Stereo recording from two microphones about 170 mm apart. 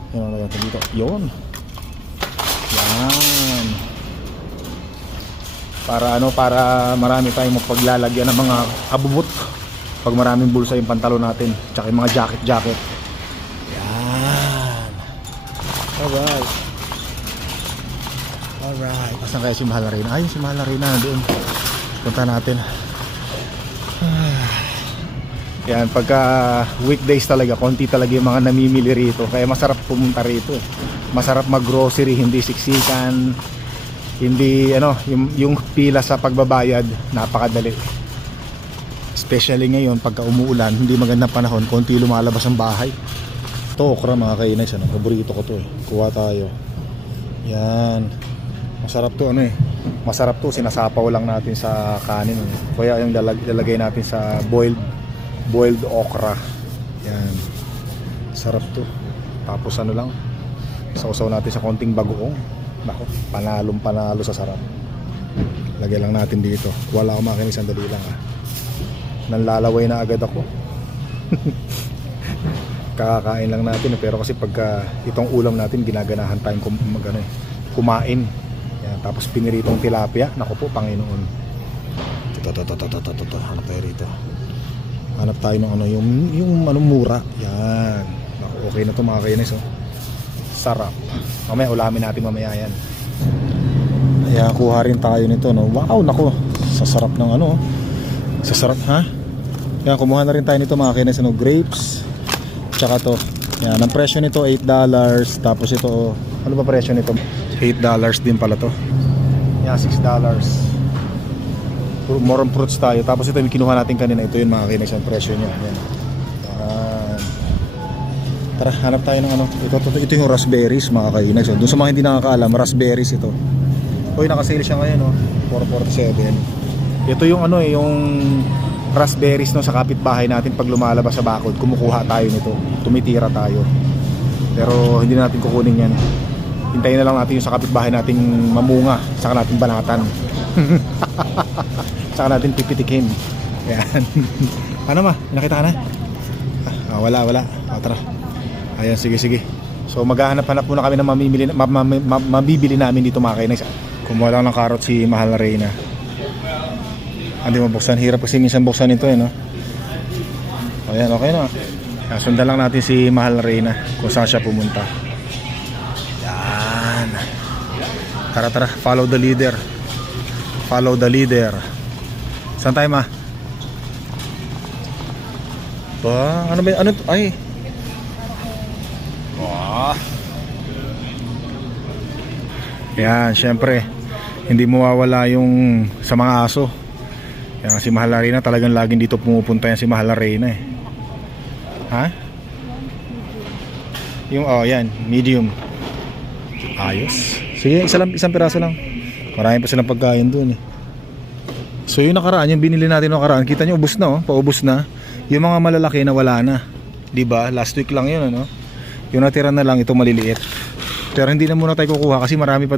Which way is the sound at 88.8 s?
75° left (ahead or behind).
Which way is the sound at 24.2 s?
75° right (ahead or behind).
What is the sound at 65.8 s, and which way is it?
A man's voice, 70° left (ahead or behind).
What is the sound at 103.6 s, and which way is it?
Speech, 15° left (ahead or behind).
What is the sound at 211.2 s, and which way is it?
Speech, 20° left (ahead or behind).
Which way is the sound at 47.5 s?
35° left (ahead or behind).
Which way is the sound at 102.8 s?
25° left (ahead or behind).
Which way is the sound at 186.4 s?
30° left (ahead or behind).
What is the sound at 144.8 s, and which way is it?
A man's voice, 45° left (ahead or behind).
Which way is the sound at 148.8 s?
75° left (ahead or behind).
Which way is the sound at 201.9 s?
45° left (ahead or behind).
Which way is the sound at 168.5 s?
15° left (ahead or behind).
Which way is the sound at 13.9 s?
40° right (ahead or behind).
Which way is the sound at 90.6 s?
10° left (ahead or behind).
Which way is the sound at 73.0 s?
10° left (ahead or behind).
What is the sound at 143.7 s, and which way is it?
Speech, 80° left.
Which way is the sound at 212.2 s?
5° left (ahead or behind).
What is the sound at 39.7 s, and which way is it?
Speech, 35° right (ahead or behind).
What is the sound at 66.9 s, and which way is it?
Speech, 55° left (ahead or behind).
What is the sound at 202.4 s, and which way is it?
Speech, 10° left (ahead or behind).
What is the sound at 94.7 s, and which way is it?
Speech, 20° left (ahead or behind).